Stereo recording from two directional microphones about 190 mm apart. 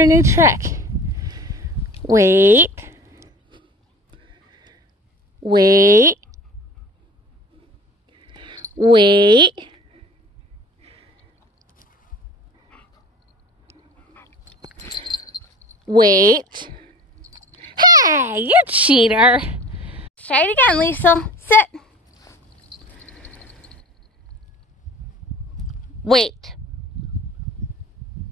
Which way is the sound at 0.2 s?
15° right (ahead or behind).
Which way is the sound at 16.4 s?
25° right (ahead or behind).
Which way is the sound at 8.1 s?
25° right (ahead or behind).